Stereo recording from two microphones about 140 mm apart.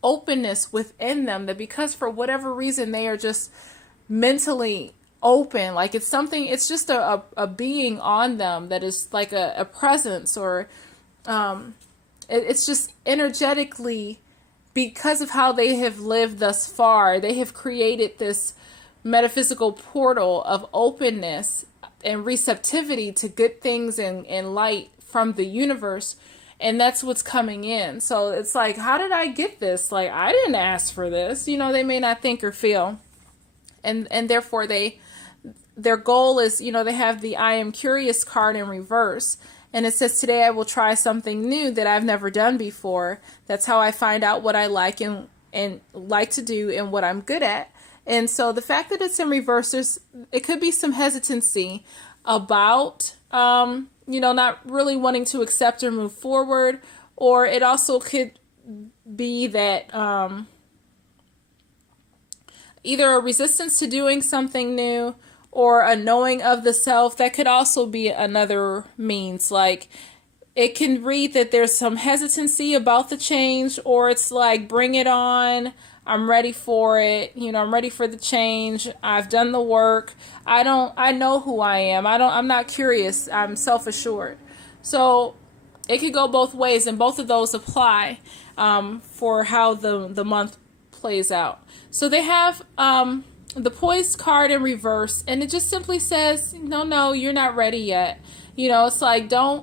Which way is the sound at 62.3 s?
35° left (ahead or behind).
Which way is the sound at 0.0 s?
30° left (ahead or behind).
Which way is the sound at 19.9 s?
30° left (ahead or behind).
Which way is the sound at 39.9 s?
25° left (ahead or behind).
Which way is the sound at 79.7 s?
35° left (ahead or behind).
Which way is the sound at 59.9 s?
35° left (ahead or behind).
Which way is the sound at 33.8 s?
30° left (ahead or behind).